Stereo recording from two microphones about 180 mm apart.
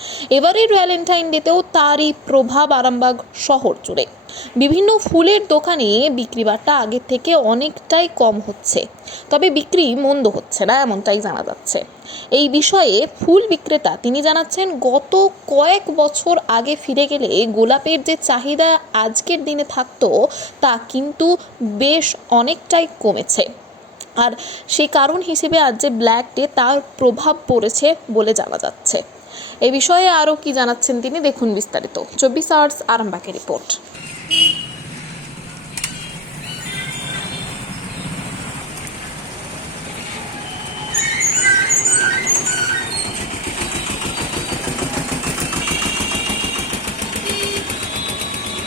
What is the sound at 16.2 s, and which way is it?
A woman's voice, 40° right (ahead or behind).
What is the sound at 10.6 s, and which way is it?
A woman's voice, 25° right (ahead or behind).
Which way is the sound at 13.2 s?
40° right (ahead or behind).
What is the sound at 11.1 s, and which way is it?
A woman's voice, 20° right (ahead or behind).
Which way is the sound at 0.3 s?
35° right (ahead or behind).